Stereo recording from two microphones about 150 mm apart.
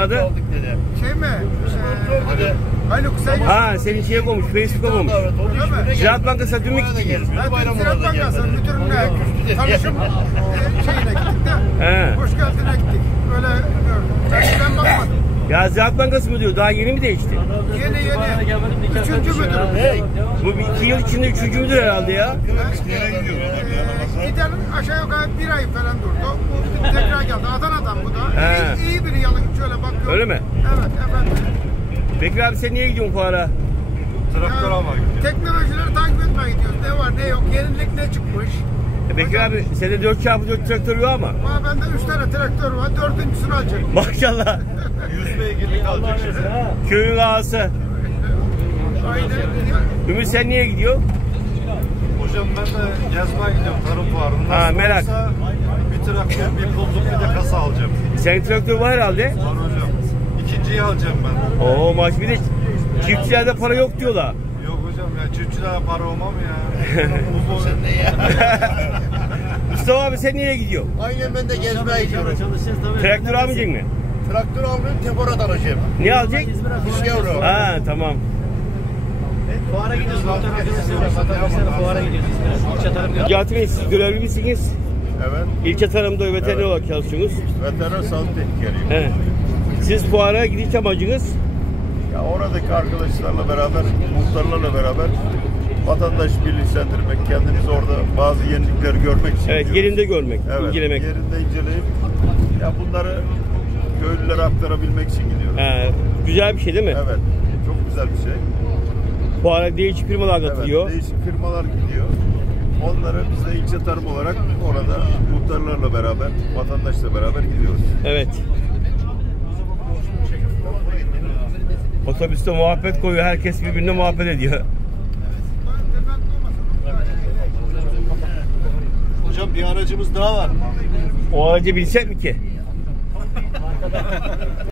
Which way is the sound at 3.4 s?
15° right (ahead or behind).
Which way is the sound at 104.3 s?
20° right (ahead or behind).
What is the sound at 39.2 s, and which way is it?
Speech, 15° right (ahead or behind).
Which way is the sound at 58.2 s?
15° right (ahead or behind).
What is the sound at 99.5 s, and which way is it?
Speech, 10° right (ahead or behind).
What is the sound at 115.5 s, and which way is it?
Speech, 30° right (ahead or behind).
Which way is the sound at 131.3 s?
30° right (ahead or behind).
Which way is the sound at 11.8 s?
15° right (ahead or behind).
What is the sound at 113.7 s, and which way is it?
Speech, 25° right (ahead or behind).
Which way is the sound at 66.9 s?
20° right (ahead or behind).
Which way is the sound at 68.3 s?
20° right (ahead or behind).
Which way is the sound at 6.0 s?
15° right (ahead or behind).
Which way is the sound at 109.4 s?
15° right (ahead or behind).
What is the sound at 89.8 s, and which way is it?
Speech, 15° right (ahead or behind).